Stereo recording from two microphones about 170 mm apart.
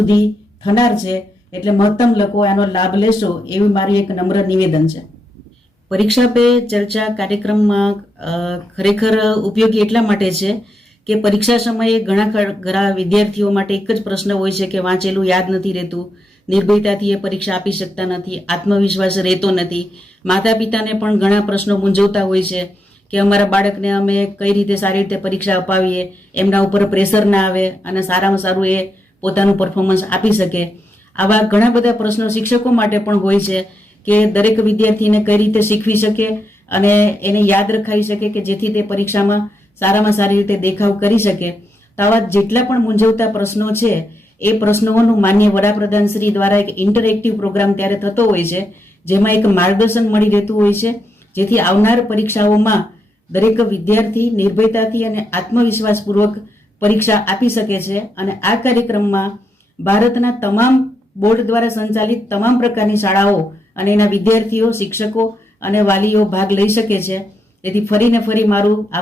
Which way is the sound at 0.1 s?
25° left (ahead or behind).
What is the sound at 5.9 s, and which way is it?
Speech, centre (ahead or behind).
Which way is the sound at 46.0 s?
15° left (ahead or behind).